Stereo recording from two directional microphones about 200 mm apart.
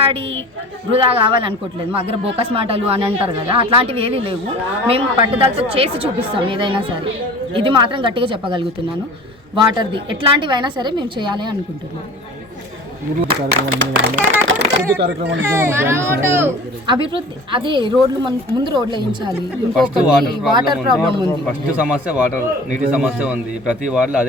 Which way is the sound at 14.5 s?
65° right (ahead or behind).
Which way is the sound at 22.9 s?
5° right (ahead or behind).